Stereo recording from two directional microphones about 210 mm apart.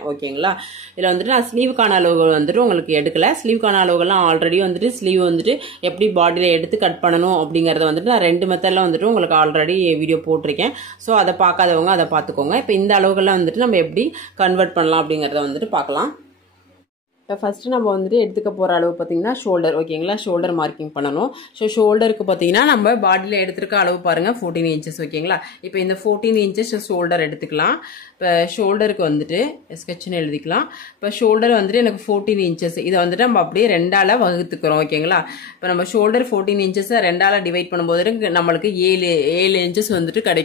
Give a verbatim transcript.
ஓகேங்களா. இதில் வந்துட்டு நான் ஸ்லீவுக்கான அளவுகள் வந்துட்டு உங்களுக்கு எடுக்கல. ஸ்லீவுக்கான அளவுகள்லாம் ஆல்ரெடி வந்துட்டு ஸ்லீவ் வந்துட்டு எப்படி பாடியில் எடுத்து கட் பண்ணணும் அப்படிங்கிறத வந்துட்டு நான் ரெண்டு மெத்தடில் வந்துட்டு உங்களுக்கு ஆல்ரெடி வீடியோ போட்டிருக்கேன். ஸோ அதை பார்க்காதவங்க அதை பார்த்துக்கோங்க. இப்போ இந்த அளவுகள்லாம் வந்துட்டு நம்ம எப்படி கன்வெர்ட் பண்ணலாம் அப்படிங்கிறத வந்துட்டு பார்க்கலாம். இப்போ ஃபஸ்ட்டு நம்ம வந்துட்டு எடுத்துக்க போகிற அளவு பார்த்திங்கன்னா ஷோல்டர். ஓகேங்களா, ஷோல்டர் மார்க்கிங் பண்ணணும். ஸோ ஷோல்டருக்கு பார்த்திங்கன்னா நம்ம பாடியில் எடுத்துருக்க அளவு பாருங்கள் ஃபோர்டீன் இன்ச்சஸ். ஓகேங்களா, இப்போ இந்த ஃபோர்டீன் இன்ச்சஸ் ஷோல்டர் எடுத்துக்கலாம். இப்போ ஷோல்டருக்கு வந்துட்டு ஸ்கெட்ச்னு எழுதிக்கலாம். இப்போ ஷோல்டர் வந்துட்டு எனக்கு ஃபோர்டீன் இன்ச்சஸ், இதை வந்துட்டு நம்ம அப்படியே ரெண்டால் வகுத்துக்கிறோம். ஓகேங்களா, இப்போ நம்ம ஷோல்டர் ஃபோர்டீன் இன்ச்சஸை ரெண்டால் டிவைட் பண்ணும்போது நம்மளுக்கு ஏழு ஏழு இன்ச்சஸ் வந்துட்டு கிடைக்கும்.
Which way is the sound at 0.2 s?
20° right (ahead or behind).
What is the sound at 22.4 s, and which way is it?
Speech, 45° left (ahead or behind).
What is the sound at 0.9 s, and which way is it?
Speech, 35° right (ahead or behind).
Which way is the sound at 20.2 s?
20° left (ahead or behind).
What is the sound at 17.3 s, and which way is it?
Speech, 20° left (ahead or behind).